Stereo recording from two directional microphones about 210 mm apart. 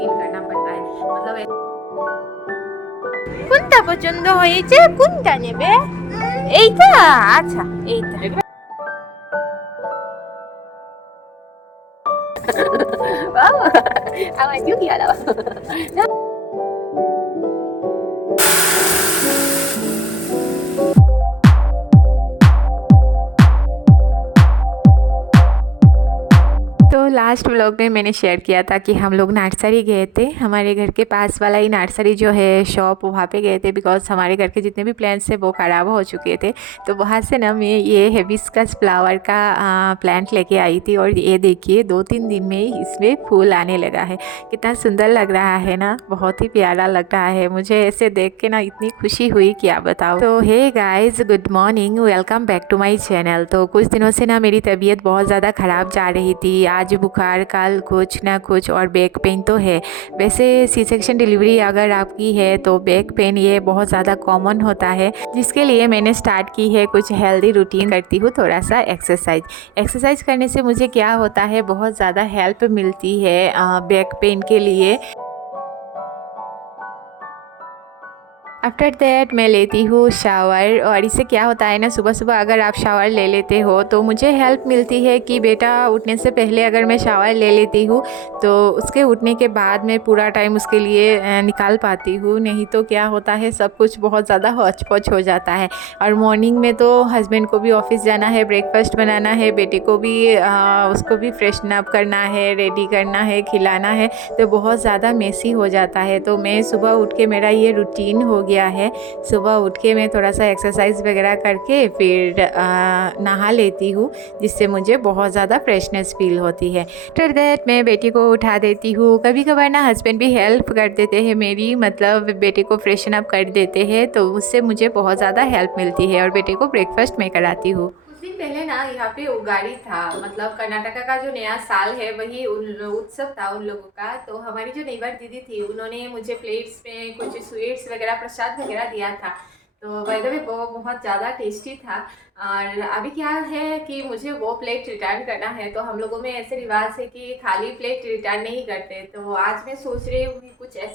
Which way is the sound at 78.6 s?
40° right (ahead or behind).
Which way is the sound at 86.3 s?
40° right (ahead or behind).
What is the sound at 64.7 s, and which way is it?
A woman's voice, 50° right (ahead or behind).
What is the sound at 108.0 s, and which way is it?
A woman's voice, 35° right (ahead or behind).